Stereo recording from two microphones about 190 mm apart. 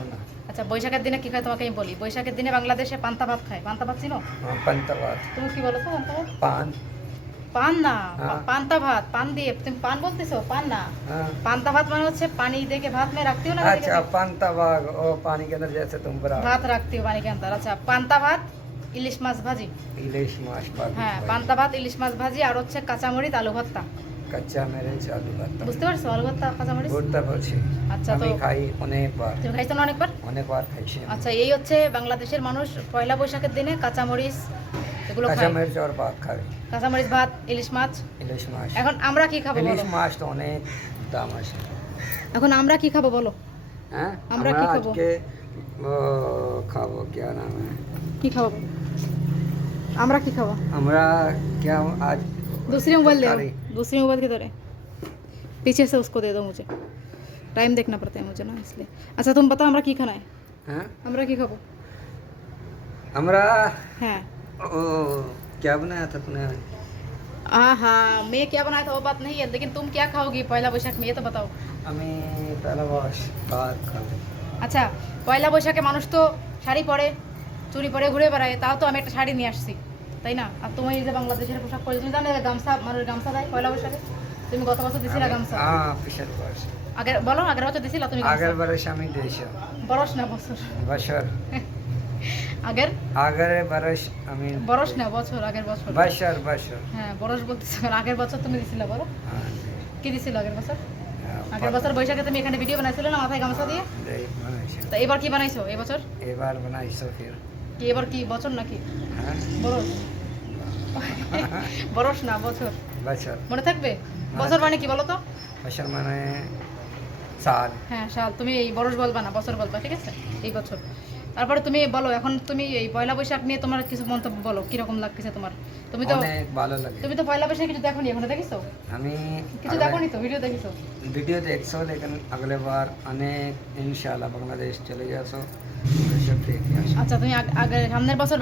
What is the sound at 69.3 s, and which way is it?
A woman's voice, centre (ahead or behind).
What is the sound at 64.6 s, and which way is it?
Speech, 10° right (ahead or behind).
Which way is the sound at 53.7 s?
35° left (ahead or behind).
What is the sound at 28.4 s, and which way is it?
Speech, 10° right (ahead or behind).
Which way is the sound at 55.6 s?
50° left (ahead or behind).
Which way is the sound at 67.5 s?
60° left (ahead or behind).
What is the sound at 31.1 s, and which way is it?
A woman's voice, 5° left (ahead or behind).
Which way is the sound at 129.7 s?
Centre (ahead or behind).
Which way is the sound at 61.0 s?
55° left (ahead or behind).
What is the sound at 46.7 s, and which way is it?
Speech, centre (ahead or behind).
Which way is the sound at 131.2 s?
10° right (ahead or behind).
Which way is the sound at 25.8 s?
Centre (ahead or behind).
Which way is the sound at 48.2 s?
25° left (ahead or behind).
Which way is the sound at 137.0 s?
5° left (ahead or behind).